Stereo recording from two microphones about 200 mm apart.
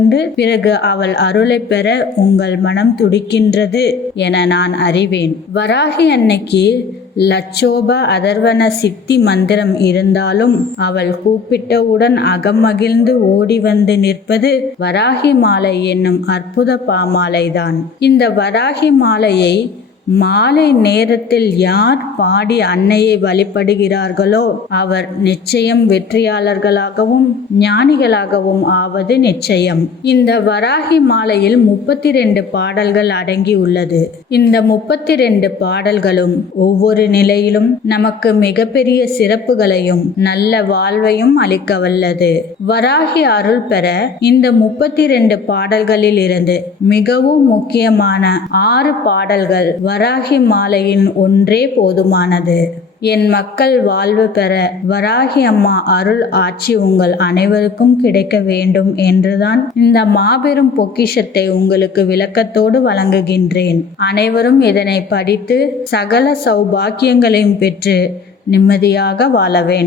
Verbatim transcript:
பிறகு அவள் அருளை பெற உங்கள் மனம் துடிக்கின்றது என நான் அறிவேன். வராகி அன்னைக்கு லட்சோப அதர்வன சித்தி மந்திரம் இருந்தாலும் அவள் கூப்பிட்டவுடன் அகமகிழ்ந்து ஓடி வந்து நிற்பது வராகி மாலை என்னும் அற்புத பாமாலைதான். இந்த வராகி மாலையை மாலை நேரத்தில் யார் பாடி அன்னையை வழிபடுகிறார்களோ அவர் நிச்சயம் வெற்றியாளர்களாகவும் ஞானிகளாகவும் ஆவது நிச்சயம். இந்த வராகி மாலையில் முப்பத்தி ரெண்டு பாடல்கள் அடங்கி உள்ளது. இந்த முப்பத்தி ரெண்டு பாடல்களும் ஒவ்வொரு நிலையிலும் நமக்கு மிகப்பெரிய சிறப்புகளையும் நல்ல வாழ்வையும் அளிக்க வல்லது. வராகி அருள் பெற இந்த முப்பத்தி ரெண்டு பாடல்களில் இருந்து மிகவும் முக்கியமான ஆறு பாடல்கள் வராகி மாலையின் ஒன்றே போதுமானது. என் மக்கள் வாழ்வு பெற வராகி அம்மா அருள் ஆட்சி உங்கள் அனைவருக்கும் கிடைக்க வேண்டும் என்றுதான் இந்த மாபெரும் பொக்கிஷத்தை உங்களுக்கு விளக்கத்தோடு வழங்குகின்றேன். அனைவரும் இதனை படித்து சகல சௌபாக்கியங்களையும் பெற்று நிம்மதியாக வாழ வேண்டும்.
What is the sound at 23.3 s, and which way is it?
A woman's voice, 55° left (ahead or behind).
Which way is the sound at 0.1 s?
60° left (ahead or behind).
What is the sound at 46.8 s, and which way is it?
Speech, 55° left (ahead or behind).